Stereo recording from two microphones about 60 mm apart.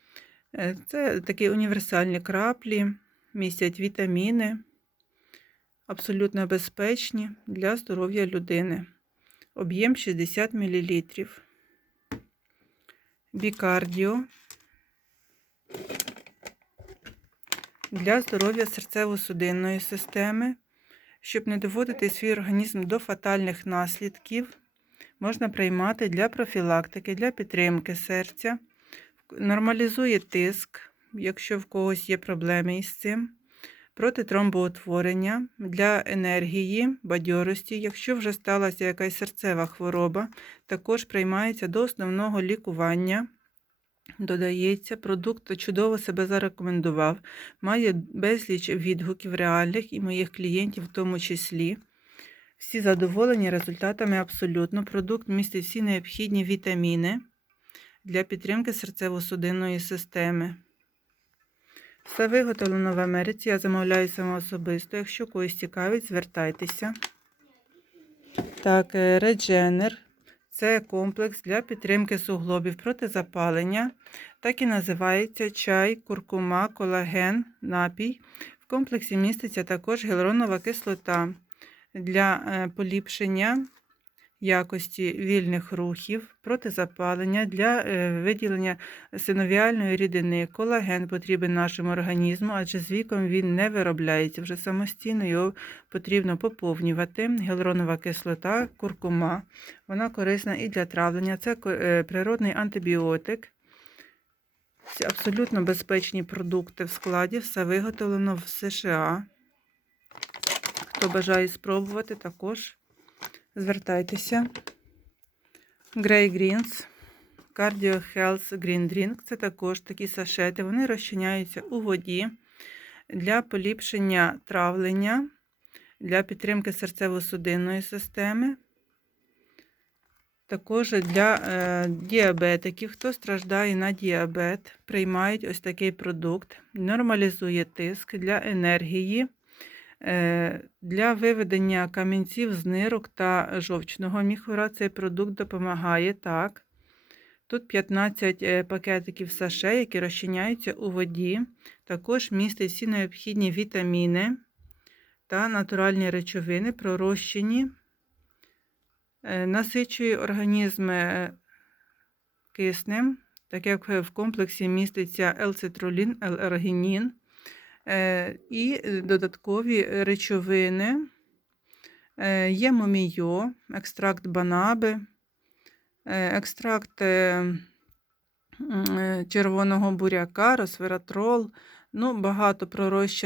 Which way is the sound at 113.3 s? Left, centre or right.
Left.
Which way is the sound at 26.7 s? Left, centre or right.
Left.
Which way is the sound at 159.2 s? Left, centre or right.
Left.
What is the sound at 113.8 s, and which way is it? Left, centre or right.
A woman's voice, left.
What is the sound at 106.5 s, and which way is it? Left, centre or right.
Speech, left.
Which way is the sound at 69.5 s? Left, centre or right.
Left.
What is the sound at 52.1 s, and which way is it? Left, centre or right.
Speech, left.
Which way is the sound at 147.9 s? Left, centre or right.
Left.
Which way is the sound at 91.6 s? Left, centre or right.
Left.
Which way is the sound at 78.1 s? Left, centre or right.
Left.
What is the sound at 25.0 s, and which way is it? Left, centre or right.
Speech, left.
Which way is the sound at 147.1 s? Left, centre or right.
Left.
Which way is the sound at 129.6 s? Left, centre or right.
Left.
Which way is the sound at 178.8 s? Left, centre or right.
Left.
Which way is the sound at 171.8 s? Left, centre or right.
Left.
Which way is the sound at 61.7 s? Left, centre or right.
Left.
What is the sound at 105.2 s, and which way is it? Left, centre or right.
Speech, left.